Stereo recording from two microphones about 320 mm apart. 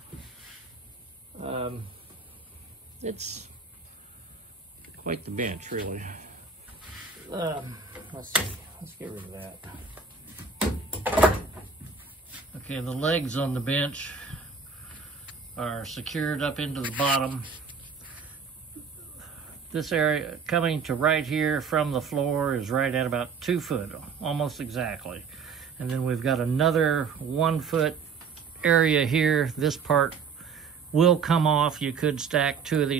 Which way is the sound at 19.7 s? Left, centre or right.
Centre.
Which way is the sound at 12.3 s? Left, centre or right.
Centre.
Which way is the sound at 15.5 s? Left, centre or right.
Centre.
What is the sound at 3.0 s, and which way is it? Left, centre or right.
Speech, right.